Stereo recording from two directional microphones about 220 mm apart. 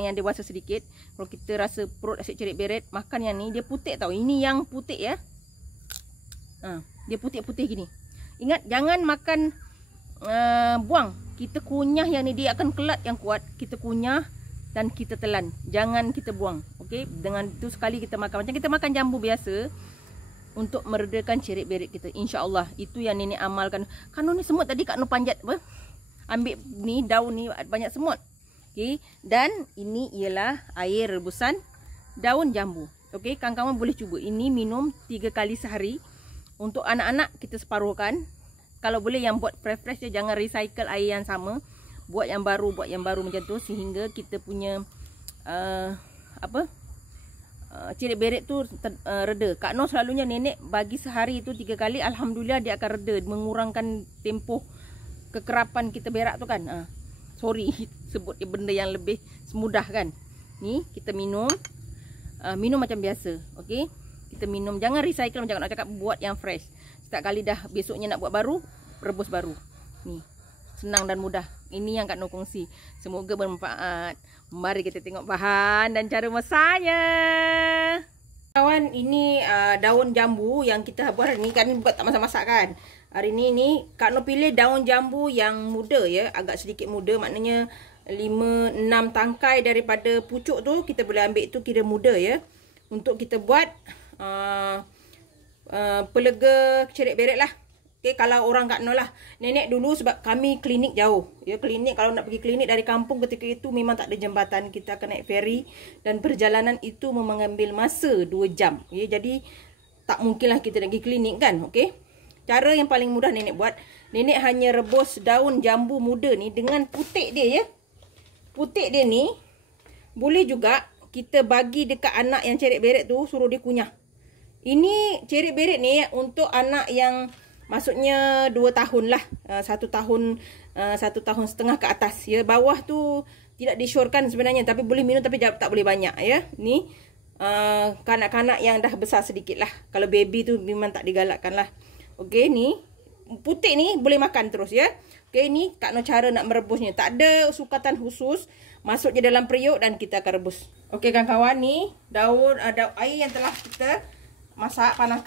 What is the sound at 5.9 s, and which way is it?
Camera, 10° right (ahead or behind).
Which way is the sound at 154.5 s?
50° right (ahead or behind).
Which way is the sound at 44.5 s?
5° right (ahead or behind).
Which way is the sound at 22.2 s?
5° right (ahead or behind).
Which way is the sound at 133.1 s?
40° right (ahead or behind).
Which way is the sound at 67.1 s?
5° right (ahead or behind).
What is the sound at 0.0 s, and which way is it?
Speech, 5° right (ahead or behind).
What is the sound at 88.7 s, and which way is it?
A woman's voice, 45° right (ahead or behind).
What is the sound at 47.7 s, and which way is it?
Speech, 10° right (ahead or behind).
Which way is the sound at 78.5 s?
45° right (ahead or behind).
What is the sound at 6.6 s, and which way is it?
Speech, 5° right (ahead or behind).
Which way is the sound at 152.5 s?
50° right (ahead or behind).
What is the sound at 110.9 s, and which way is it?
Speech, 45° right (ahead or behind).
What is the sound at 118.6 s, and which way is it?
Speech, 40° right (ahead or behind).